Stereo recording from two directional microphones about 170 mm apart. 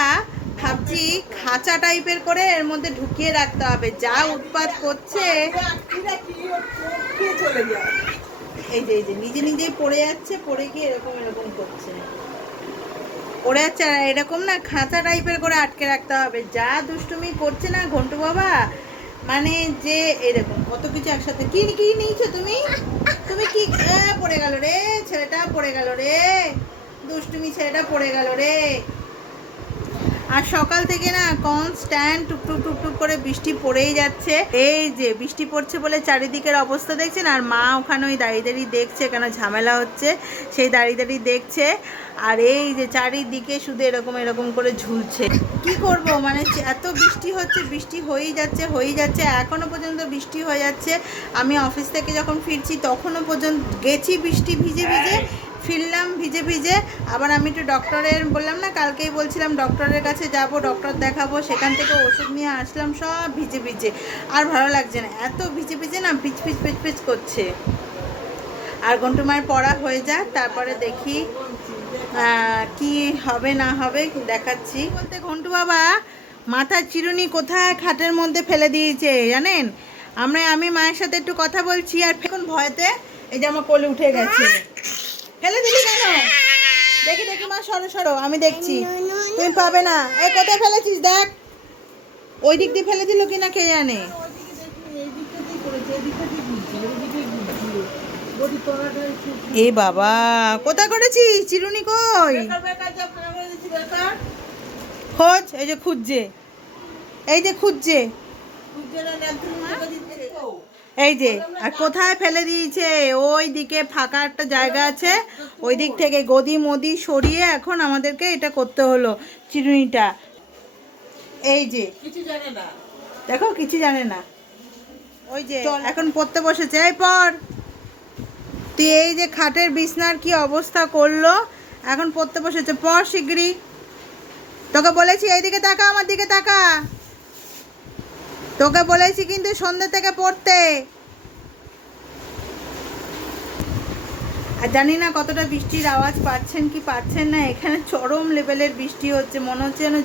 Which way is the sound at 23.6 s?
35° left (ahead or behind).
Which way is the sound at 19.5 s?
50° left (ahead or behind).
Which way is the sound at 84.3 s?
10° right (ahead or behind).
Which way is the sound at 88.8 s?
40° right (ahead or behind).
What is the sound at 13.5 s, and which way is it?
A woman's voice, 5° left (ahead or behind).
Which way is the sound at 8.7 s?
45° left (ahead or behind).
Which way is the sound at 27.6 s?
50° left (ahead or behind).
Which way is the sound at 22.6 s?
25° right (ahead or behind).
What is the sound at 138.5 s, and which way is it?
A woman's voice, 20° right (ahead or behind).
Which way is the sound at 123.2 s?
10° left (ahead or behind).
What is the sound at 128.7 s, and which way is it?
A woman's voice, 25° right (ahead or behind).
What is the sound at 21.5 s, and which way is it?
Speech, 35° left (ahead or behind).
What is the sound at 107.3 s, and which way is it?
Speech, 15° right (ahead or behind).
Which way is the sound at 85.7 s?
15° right (ahead or behind).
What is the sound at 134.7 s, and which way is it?
A woman's voice, 15° right (ahead or behind).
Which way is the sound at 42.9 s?
10° right (ahead or behind).